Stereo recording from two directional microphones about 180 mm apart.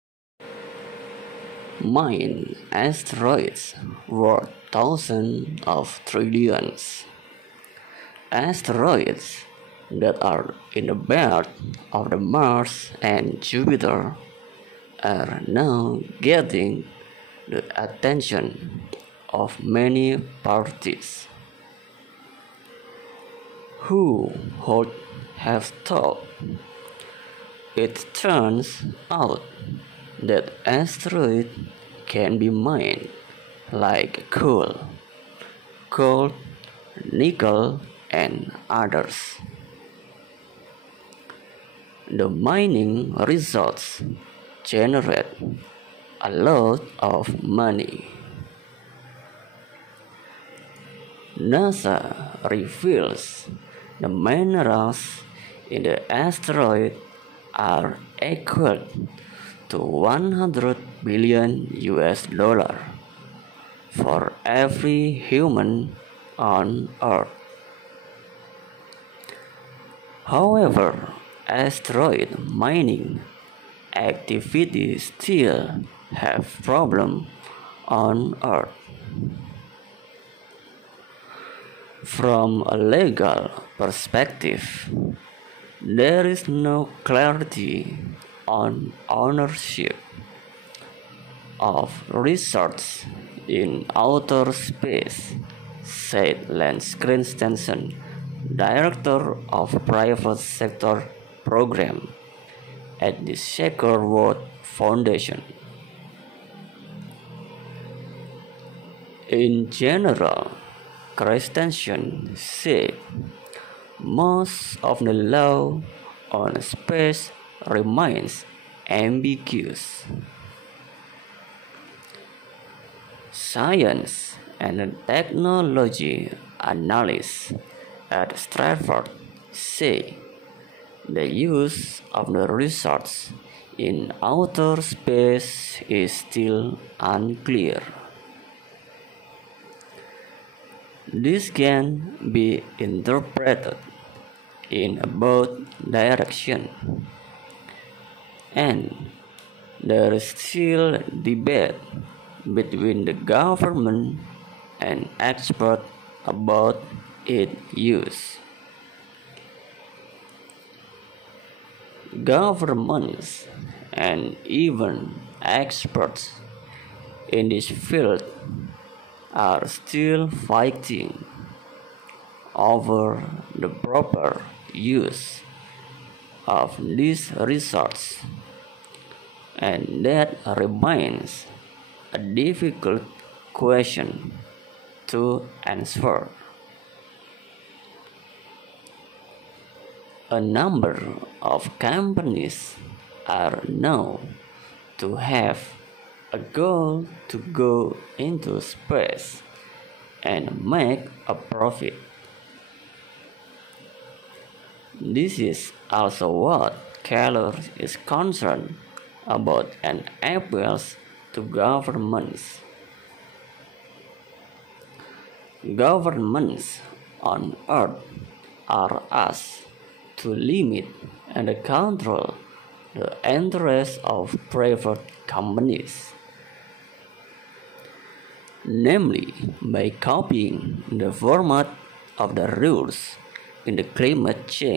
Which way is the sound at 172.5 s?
45° right (ahead or behind).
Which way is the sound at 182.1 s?
50° right (ahead or behind).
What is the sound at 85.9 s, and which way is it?
Speech, 55° right (ahead or behind).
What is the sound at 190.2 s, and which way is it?
Speech, 45° right (ahead or behind).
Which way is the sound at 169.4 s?
50° right (ahead or behind).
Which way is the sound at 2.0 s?
45° right (ahead or behind).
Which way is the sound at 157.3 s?
55° right (ahead or behind).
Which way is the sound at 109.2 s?
45° right (ahead or behind).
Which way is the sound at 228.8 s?
50° right (ahead or behind).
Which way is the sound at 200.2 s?
40° right (ahead or behind).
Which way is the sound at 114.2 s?
55° right (ahead or behind).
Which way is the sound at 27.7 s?
50° right (ahead or behind).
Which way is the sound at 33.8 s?
55° right (ahead or behind).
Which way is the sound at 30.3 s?
50° right (ahead or behind).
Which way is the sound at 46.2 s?
55° right (ahead or behind).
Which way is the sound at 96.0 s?
55° right (ahead or behind).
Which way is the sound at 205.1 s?
45° right (ahead or behind).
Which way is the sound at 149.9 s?
50° right (ahead or behind).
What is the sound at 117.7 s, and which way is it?
Speech, 50° right (ahead or behind).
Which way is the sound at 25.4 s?
45° right (ahead or behind).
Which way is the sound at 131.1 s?
55° right (ahead or behind).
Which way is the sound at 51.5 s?
45° right (ahead or behind).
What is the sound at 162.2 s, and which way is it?
Speech, 40° right (ahead or behind).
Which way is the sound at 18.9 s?
35° right (ahead or behind).